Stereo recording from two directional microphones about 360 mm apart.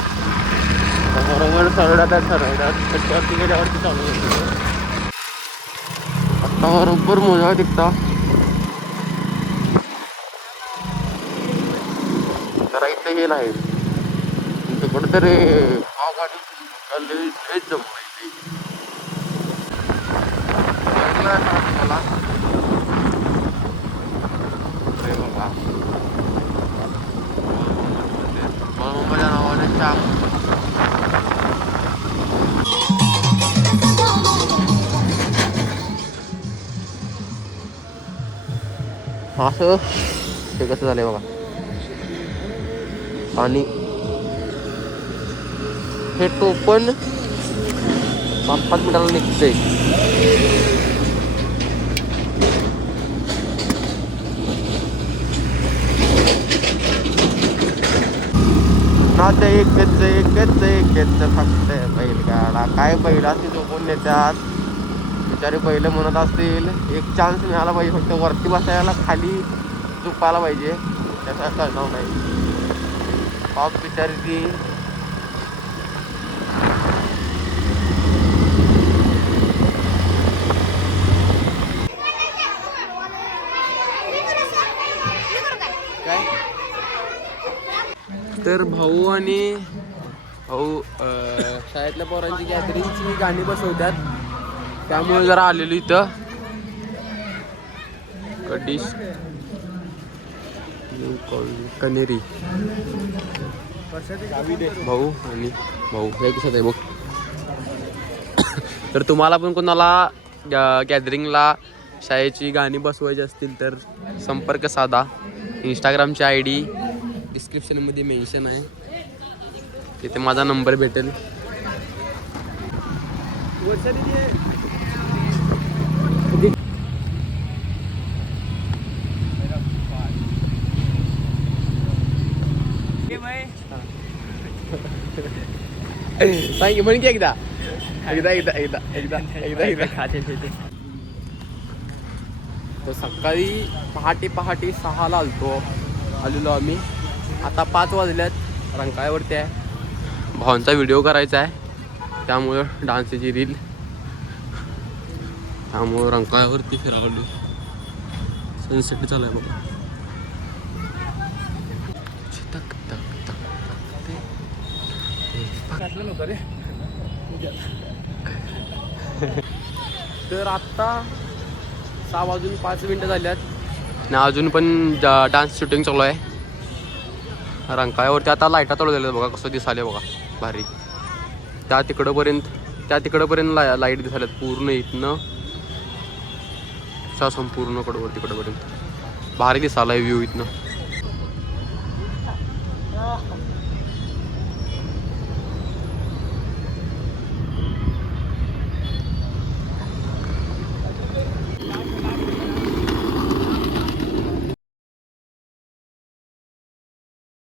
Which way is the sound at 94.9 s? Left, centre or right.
Centre.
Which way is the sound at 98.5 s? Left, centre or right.
Centre.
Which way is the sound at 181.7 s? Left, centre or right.
Centre.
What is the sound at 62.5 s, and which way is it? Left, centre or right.
Speech, centre.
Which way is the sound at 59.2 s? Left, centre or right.
Centre.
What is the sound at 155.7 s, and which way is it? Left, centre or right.
Speech, centre.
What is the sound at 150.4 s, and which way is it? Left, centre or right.
Speech, centre.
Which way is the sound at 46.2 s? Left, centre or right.
Centre.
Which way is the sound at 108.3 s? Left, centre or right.
Centre.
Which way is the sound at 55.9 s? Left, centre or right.
Right.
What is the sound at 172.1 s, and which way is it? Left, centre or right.
Speech, centre.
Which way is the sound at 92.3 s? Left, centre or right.
Centre.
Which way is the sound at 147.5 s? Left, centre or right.
Centre.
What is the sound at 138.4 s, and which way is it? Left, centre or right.
Speech, centre.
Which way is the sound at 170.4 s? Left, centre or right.
Centre.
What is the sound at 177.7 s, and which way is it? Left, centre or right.
Speech, centre.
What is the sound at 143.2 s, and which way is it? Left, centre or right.
Speech, centre.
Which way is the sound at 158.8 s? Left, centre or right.
Centre.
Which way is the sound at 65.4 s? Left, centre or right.
Centre.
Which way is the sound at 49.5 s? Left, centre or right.
Centre.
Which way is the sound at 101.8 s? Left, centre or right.
Centre.